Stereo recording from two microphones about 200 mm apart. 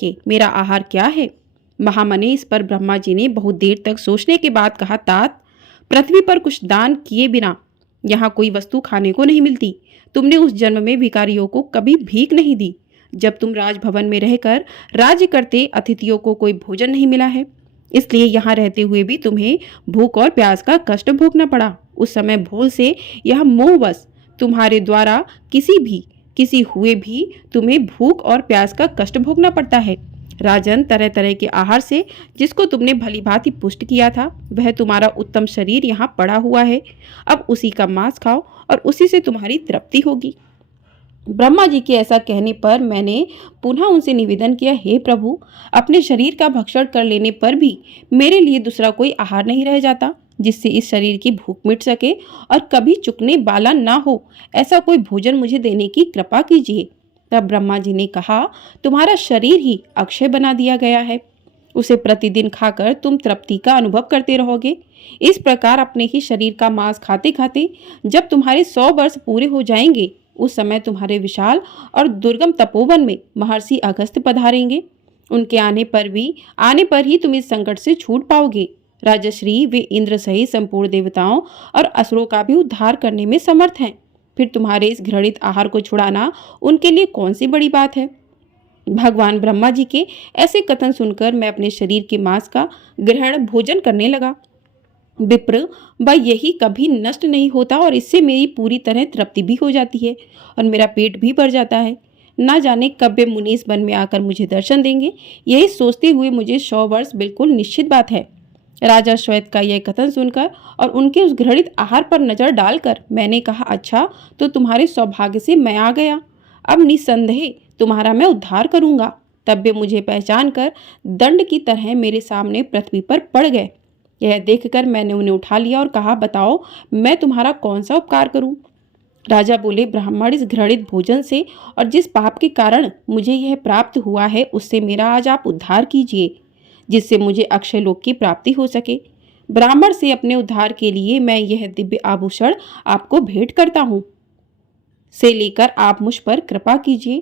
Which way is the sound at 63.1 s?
40° right (ahead or behind).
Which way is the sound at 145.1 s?
40° right (ahead or behind).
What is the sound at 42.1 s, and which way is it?
A woman's voice, 30° right (ahead or behind).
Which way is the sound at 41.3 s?
35° right (ahead or behind).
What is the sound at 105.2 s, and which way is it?
Speech, 40° right (ahead or behind).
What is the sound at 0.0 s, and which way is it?
Speech, 50° right (ahead or behind).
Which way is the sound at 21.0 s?
50° right (ahead or behind).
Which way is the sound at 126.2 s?
35° right (ahead or behind).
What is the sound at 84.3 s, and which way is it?
A woman's voice, 35° right (ahead or behind).